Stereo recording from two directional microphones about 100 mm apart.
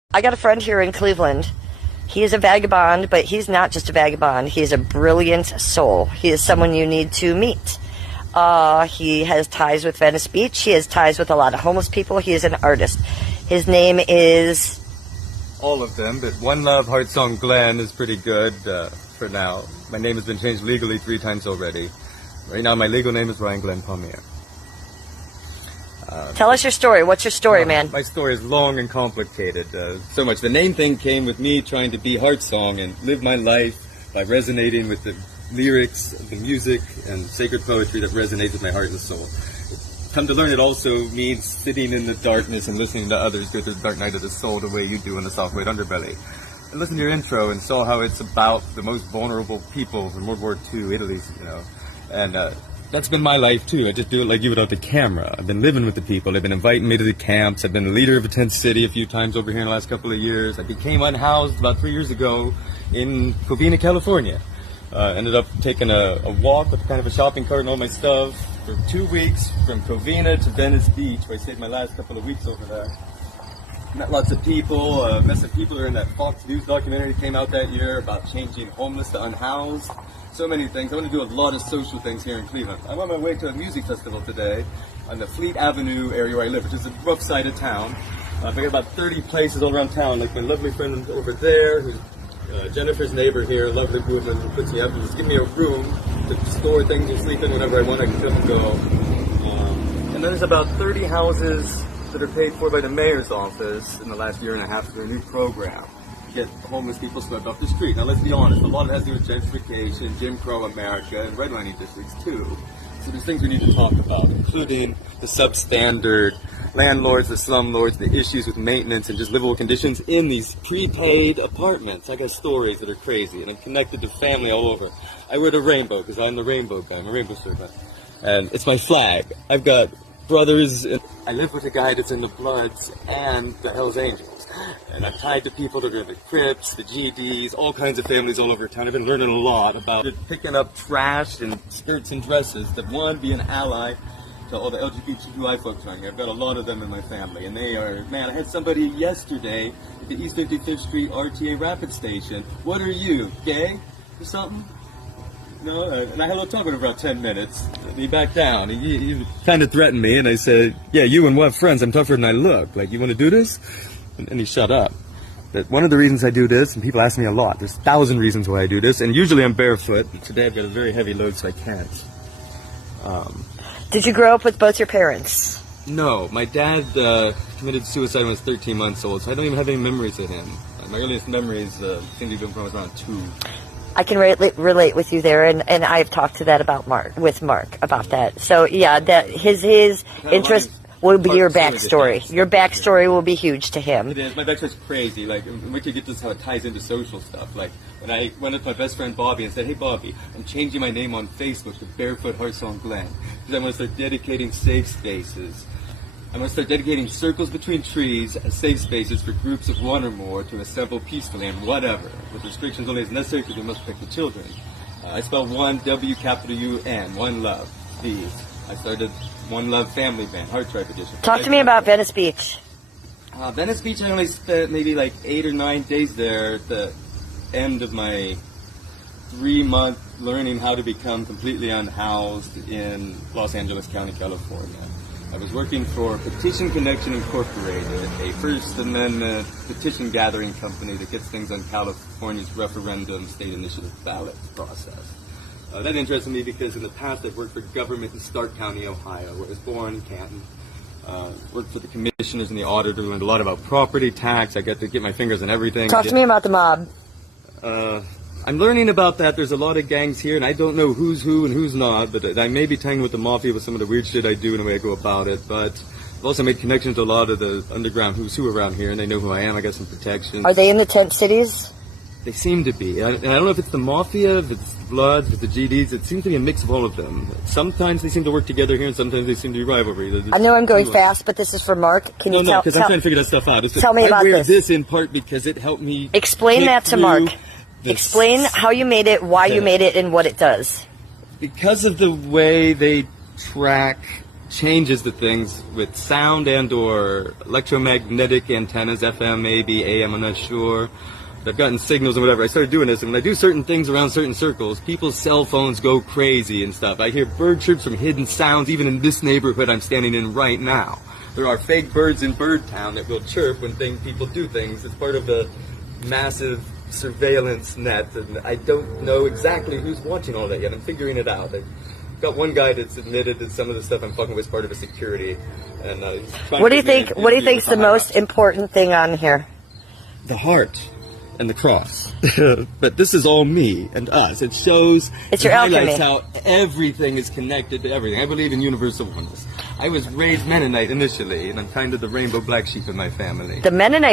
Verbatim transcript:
I got a friend here in Cleveland. He is a vagabond, but he's not just a vagabond. He's a brilliant soul. He is someone you need to meet. Uh, he has ties with Venice Beach. He has ties with a lot of homeless people. He is an artist. His name is... All of them, but One Love Heart Song Glenn is pretty good uh, for now. My name has been changed legally three times already. Right now, my legal name is Ryan Glenn Palmier. Uh, Tell us your story. What's your story, uh, man? My story is long and complicated. Uh, so much. The name thing came with me trying to be Heart Song and live my life by resonating with the lyrics, the music, and sacred poetry that resonates with my heart and soul. Come to learn, it also means sitting in the darkness and listening to others go through the dark night of the soul the way you do in the soft white underbelly. And listen to your intro and saw how it's about the most vulnerable people from World War Two, Italy, you know. And uh, that's been my life, too. I just do it like you without the camera. I've been living with the people. They've been inviting me to the camps. I've been the leader of a tent city a few times over here in the last couple of years. I became unhoused about three years ago in Covina, California. Uh, ended up taking a, a walk with kind of a shopping cart and all my stuff for two weeks from Covina to Venice Beach, where I stayed my last couple of weeks over there. Met lots of people, uh, met some people who are in that Fox News documentary that came out that year about changing homeless to unhoused. So many things. I want to do a lot of social things here in Cleveland. I'm on my way to a music festival today on the Fleet Avenue area where I live, which is the rough side of town. Uh, I got about thirty places all around town, like my lovely friend over there, who's uh, Jennifer's neighbor here, a lovely woman who puts me up and just give me a room to store things and sleep in whenever I want. I can come and go. Um, and then there's about thirty houses that are paid for by the mayor's office in the last year and a half through a new program. Get homeless people swept off the street. Now let's be honest, a lot of it has to do with gentrification, Jim Crow America, and redlining districts too. So there's things we need to talk about, including the substandard landlords, the slumlords, the issues with maintenance and just livable conditions in these prepaid apartments. I got stories that are crazy, and I'm connected to family all over. I wear the rainbow because I'm the rainbow guy, I'm a rainbow servant. And it's my flag. I've got brothers, and I live with a guy that's in the Bloods and the Hells Angels. And I'm tied to people that are in the Crips, the G Ds, all kinds of families all over town. I've been learning a lot about picking up trash and skirts and dresses that, one, be an ally to all the L G B T Q I folks around here. I've got a lot of them in my family, and they are, man, I had somebody yesterday at the East fifty-fifth Street R T A Rapid Station. What are you, gay or something? No, uh, and I had a little talk with him for about ten minutes. He backed down. He, he kind of threatened me, and I said, yeah, you and what friends? I'm tougher than I look. Like, you want to do this? And he shut up. But one of the reasons I do this, and people ask me a lot, there's a thousand reasons why I do this, and usually I'm barefoot. Today I've got a very heavy load, so I can't. Um, Did you grow up with both your parents? No, my dad uh, committed suicide when he was thirteen months old, so I don't even have any memories of him. Uh, my earliest memories uh, seem to be when I was around two. I can re relate with you there, and, and I've talked to that about Mark with Mark about that. So yeah, that his his interest will be your backstory. Your backstory will be huge to him. It is. My backstory's crazy. Like, we could get this how it ties into social stuff. Like when I went up to my best friend Bobby and said, "Hey Bobby, I'm changing my name on Facebook to Barefoot Heartsong Glen because I'm going to start dedicating safe spaces. I'm going to start dedicating circles between trees as safe spaces for groups of one or more to assemble peacefully and whatever, with restrictions only as necessary because we must protect the children." Uh, I spelled one W capital U N, One Love. These. I started One Love Family Band, Heart Tribe Edition. Talk to me about Venice Beach. Uh, Venice Beach, I only spent maybe like eight or nine days there at the end of my three-month learning how to become completely unhoused in Los Angeles County, California. I was working for Petition Connection Incorporated, a First Amendment petition gathering company that gets things on California's referendum state initiative ballot process. Uh, that interested me because in the past I've worked for government in Stark County, Ohio, where I was born in Canton. Uh, worked for the commissioners and the auditor, learned a lot about property tax. I got to get my fingers on everything. Talk to me about the mob. Uh, I'm learning about that. There's a lot of gangs here, and I don't know who's who and who's not, but I may be tying with the mafia with some of the weird shit I do and the way I go about it, but I've also made connections to a lot of the underground who's who around here, and they know who I am. I got some protection. Are they in the tent cities? They seem to be. I, and I don't know if it's the mafia, if it's Bloods, if it's the G Ds. It seems to be a mix of all of them. Sometimes they seem to work together here, and sometimes they seem to be rivalry. I know I'm going fast, but this is for Mark. Can no, you no, tell? No, because I'm trying to figure that stuff out. It's tell me about this. this in part because it helped me explain that to Mark. Explain how you made it, why you made it, and what it does. Because of the way they track changes to things with sound and or electromagnetic antennas, F M, maybe A M, I'm not sure. I've gotten signals and whatever. I started doing this, and when I do certain things around certain circles, people's cell phones go crazy and stuff. I hear bird chirps from hidden sounds, even in this neighborhood I'm standing in right now. There are fake birds in Bird Town that will chirp when thing, people do things. It's part of the massive surveillance net, and I don't know exactly who's watching all that yet. I'm figuring it out. I've got one guy that's admitted that some of the stuff I'm fucking with is part of a security. And uh, what do you think? What do you think is the most important thing on here? The heart and the cross. But this is all me and us. It shows. It's your highlights how everything is connected to everything. I believe in universal oneness. I was raised Mennonite initially, and I'm kind of the rainbow black sheep in my family. The Mennonite.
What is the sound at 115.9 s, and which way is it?
Speech, 40° left (ahead or behind).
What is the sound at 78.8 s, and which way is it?
A man's voice, 55° left (ahead or behind).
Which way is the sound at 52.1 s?
35° left (ahead or behind).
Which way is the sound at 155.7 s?
50° left (ahead or behind).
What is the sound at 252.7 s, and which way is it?
A man's voice, 40° left (ahead or behind).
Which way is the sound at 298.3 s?
45° left (ahead or behind).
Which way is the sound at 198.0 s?
65° left (ahead or behind).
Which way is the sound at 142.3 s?
60° left (ahead or behind).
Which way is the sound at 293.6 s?
35° left (ahead or behind).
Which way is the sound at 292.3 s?
50° left (ahead or behind).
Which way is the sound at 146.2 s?
50° left (ahead or behind).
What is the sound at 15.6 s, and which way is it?
Speech, 35° left (ahead or behind).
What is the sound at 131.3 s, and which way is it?
Speech, 45° left (ahead or behind).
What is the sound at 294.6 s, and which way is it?
Speech, 50° left (ahead or behind).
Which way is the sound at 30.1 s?
45° left (ahead or behind).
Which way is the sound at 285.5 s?
90° left.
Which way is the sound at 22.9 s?
35° left (ahead or behind).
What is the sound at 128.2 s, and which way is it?
A man's voice, 65° left (ahead or behind).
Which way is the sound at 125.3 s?
70° left (ahead or behind).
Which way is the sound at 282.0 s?
25° left (ahead or behind).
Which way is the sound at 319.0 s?
45° left (ahead or behind).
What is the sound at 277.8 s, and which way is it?
Speech, 55° left (ahead or behind).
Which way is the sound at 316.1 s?
30° left (ahead or behind).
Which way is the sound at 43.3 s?
35° left (ahead or behind).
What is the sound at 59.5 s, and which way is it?
Speech, 40° left (ahead or behind).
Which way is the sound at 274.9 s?
45° left (ahead or behind).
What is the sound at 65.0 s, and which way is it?
Speech, 65° left (ahead or behind).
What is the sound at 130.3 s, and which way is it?
Speech, 90° left.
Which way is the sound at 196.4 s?
50° left (ahead or behind).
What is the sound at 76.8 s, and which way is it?
Speech, 40° left (ahead or behind).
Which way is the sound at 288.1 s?
15° right (ahead or behind).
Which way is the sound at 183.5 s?
20° left (ahead or behind).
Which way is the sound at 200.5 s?
50° left (ahead or behind).